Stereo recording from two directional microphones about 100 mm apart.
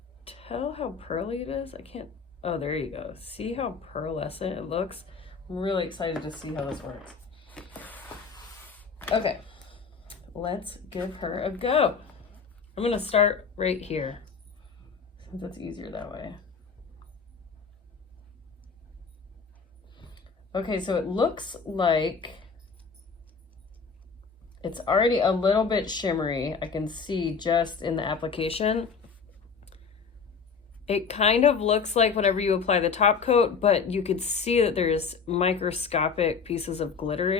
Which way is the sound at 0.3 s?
85° left.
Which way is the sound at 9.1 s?
65° left (ahead or behind).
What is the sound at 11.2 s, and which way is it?
Speech, 70° left (ahead or behind).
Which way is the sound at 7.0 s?
60° left (ahead or behind).